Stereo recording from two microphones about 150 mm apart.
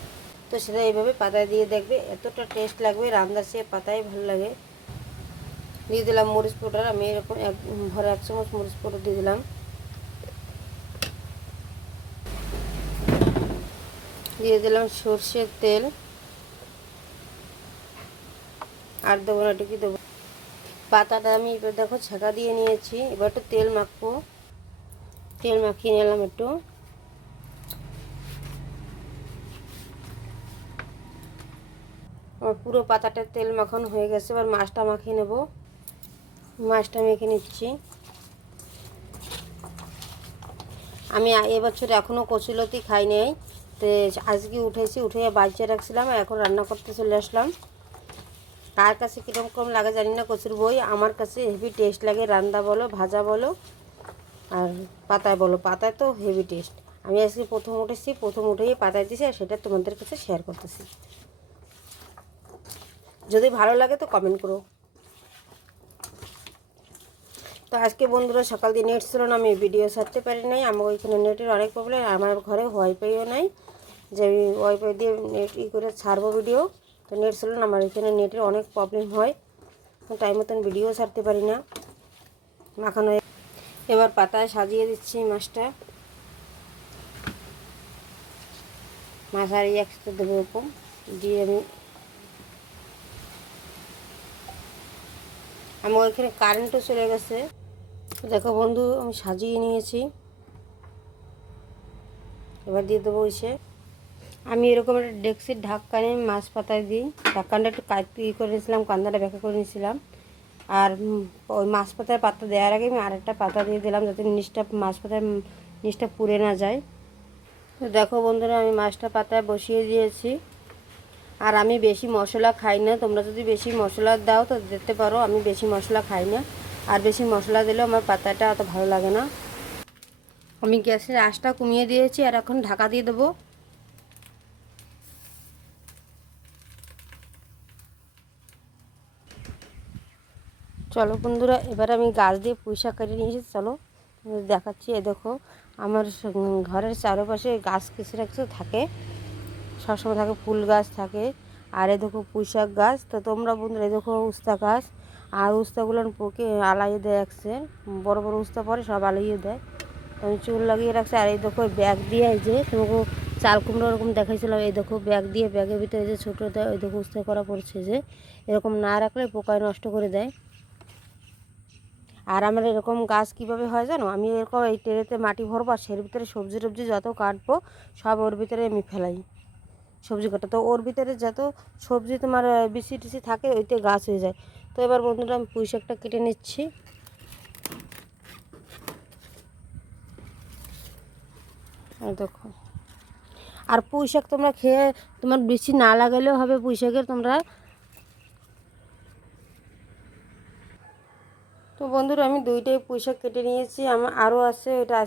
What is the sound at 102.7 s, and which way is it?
Speech, 50° right (ahead or behind).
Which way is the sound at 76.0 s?
40° right (ahead or behind).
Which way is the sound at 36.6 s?
55° right (ahead or behind).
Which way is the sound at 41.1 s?
45° right (ahead or behind).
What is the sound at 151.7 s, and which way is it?
A woman's voice, 10° right (ahead or behind).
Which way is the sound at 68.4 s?
50° right (ahead or behind).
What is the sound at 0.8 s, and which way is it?
Speech, 60° right (ahead or behind).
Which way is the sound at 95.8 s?
60° right (ahead or behind).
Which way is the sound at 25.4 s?
55° right (ahead or behind).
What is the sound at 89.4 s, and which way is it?
Speech, 65° right (ahead or behind).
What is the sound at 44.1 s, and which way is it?
Speech, 45° right (ahead or behind).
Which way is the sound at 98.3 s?
45° right (ahead or behind).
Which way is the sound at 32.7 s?
65° right (ahead or behind).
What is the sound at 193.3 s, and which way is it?
Speech, 10° right (ahead or behind).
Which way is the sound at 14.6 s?
50° right (ahead or behind).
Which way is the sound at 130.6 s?
75° right (ahead or behind).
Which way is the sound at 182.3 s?
10° right (ahead or behind).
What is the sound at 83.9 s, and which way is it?
Speech, 75° right (ahead or behind).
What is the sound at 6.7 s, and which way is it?
Speech, 70° right (ahead or behind).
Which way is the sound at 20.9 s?
70° right (ahead or behind).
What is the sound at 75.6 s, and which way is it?
Speech, 30° right (ahead or behind).